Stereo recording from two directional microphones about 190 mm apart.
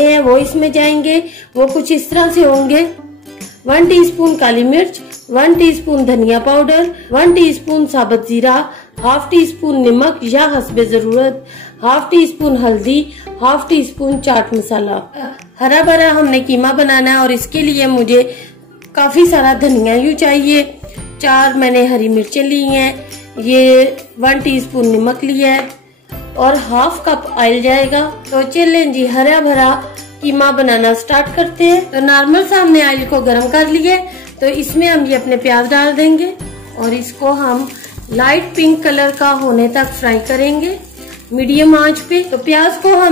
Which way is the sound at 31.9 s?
50° left (ahead or behind).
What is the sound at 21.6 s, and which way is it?
A woman's voice, 45° left (ahead or behind).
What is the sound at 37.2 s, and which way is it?
A woman's voice, 55° left (ahead or behind).